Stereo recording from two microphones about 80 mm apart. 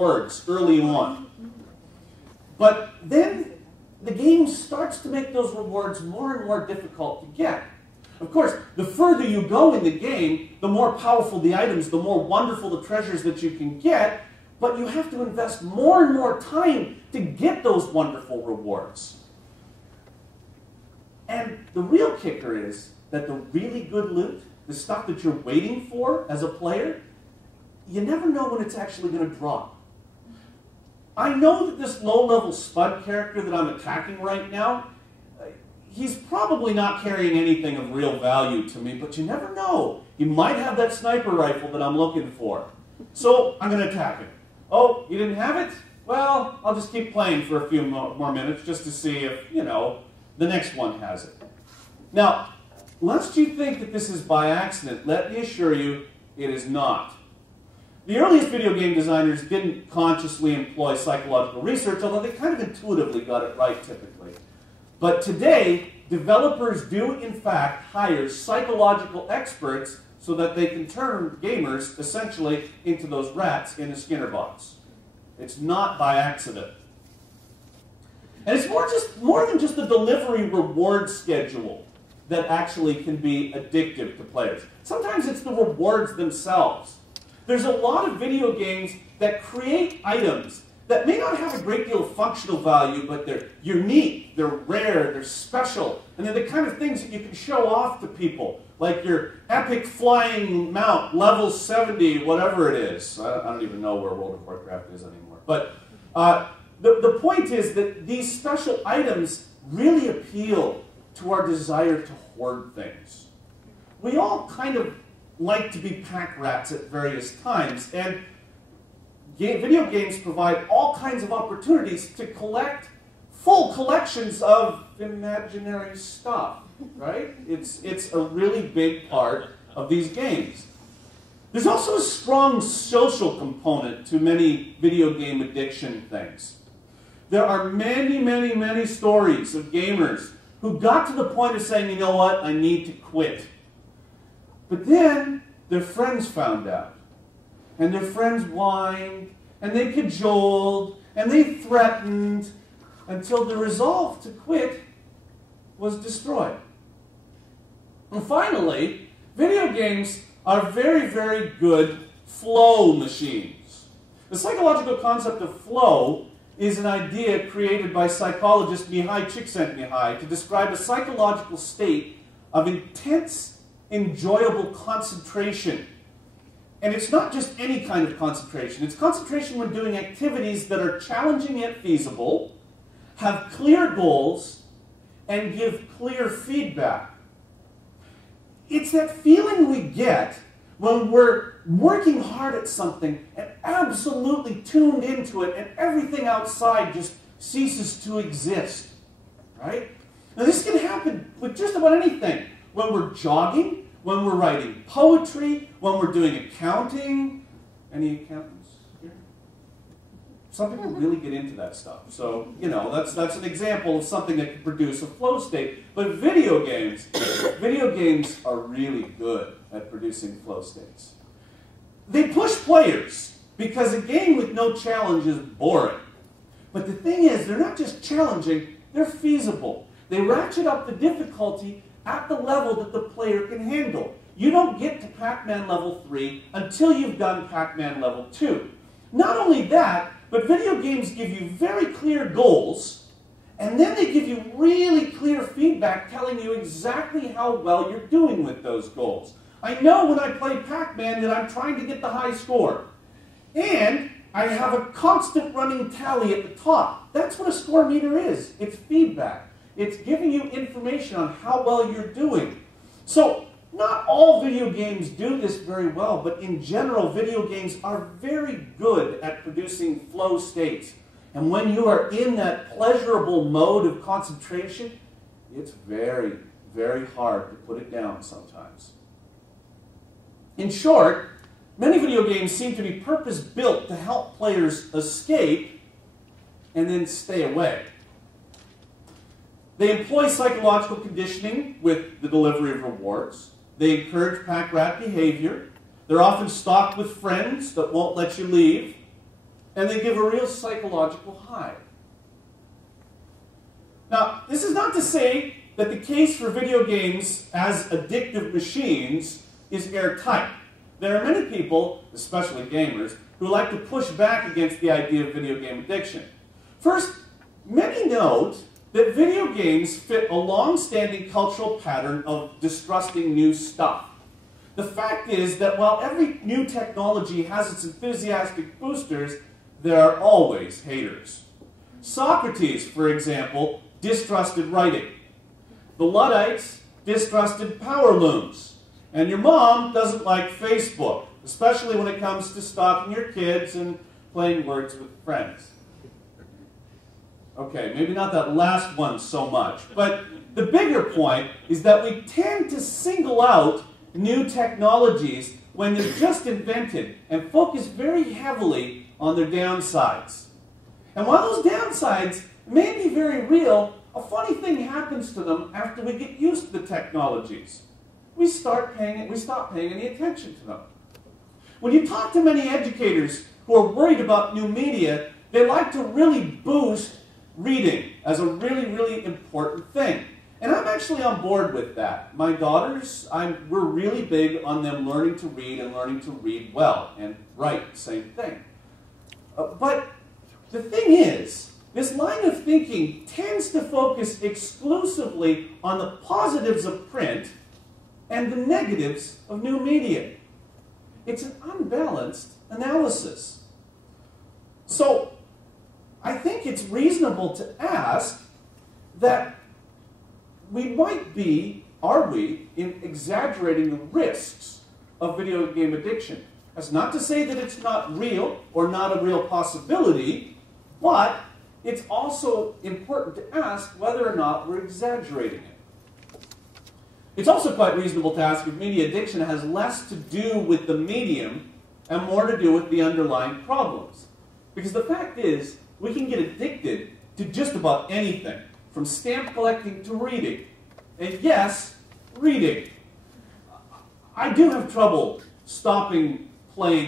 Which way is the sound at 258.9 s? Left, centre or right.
Centre.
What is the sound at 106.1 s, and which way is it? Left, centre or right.
Speech, centre.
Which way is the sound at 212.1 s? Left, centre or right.
Centre.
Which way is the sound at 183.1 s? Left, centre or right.
Centre.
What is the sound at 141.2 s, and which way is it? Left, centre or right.
A man's voice, centre.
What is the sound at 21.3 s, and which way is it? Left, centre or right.
Speech, centre.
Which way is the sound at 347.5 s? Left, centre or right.
Centre.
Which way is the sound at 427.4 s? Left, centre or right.
Centre.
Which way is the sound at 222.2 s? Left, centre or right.
Centre.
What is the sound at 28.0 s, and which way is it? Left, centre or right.
Speech, centre.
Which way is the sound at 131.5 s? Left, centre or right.
Centre.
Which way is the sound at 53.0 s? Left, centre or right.
Centre.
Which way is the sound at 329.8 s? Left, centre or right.
Centre.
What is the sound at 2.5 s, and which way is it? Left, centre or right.
Speech, centre.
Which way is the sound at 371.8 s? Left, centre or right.
Centre.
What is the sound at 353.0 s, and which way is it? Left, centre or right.
Speech, centre.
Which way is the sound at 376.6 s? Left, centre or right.
Centre.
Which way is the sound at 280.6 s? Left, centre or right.
Centre.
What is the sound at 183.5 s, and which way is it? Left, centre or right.
Speech, centre.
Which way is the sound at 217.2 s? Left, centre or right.
Centre.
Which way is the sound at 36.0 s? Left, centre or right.
Centre.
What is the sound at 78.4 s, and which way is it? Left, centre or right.
A man's voice, centre.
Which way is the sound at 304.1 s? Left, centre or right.
Centre.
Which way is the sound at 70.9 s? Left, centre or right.
Centre.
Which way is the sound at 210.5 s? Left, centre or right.
Centre.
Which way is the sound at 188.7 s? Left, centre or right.
Centre.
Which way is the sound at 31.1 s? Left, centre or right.
Centre.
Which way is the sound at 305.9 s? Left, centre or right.
Centre.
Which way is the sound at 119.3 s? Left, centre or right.
Centre.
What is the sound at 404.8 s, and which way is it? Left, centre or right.
Speech, centre.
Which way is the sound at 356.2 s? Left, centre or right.
Centre.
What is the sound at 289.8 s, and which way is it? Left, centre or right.
Speech, centre.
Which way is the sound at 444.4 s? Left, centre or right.
Centre.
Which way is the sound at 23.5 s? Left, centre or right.
Centre.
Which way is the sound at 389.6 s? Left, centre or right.
Centre.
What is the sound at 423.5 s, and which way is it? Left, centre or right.
Speech, centre.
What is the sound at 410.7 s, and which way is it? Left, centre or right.
Speech, centre.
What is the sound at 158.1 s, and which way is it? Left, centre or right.
Speech, centre.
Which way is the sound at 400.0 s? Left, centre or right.
Centre.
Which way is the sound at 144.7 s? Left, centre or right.
Centre.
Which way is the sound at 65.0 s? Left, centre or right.
Centre.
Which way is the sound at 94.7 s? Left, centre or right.
Centre.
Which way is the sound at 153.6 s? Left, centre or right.
Centre.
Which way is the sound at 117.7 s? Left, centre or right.
Centre.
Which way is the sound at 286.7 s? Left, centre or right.
Centre.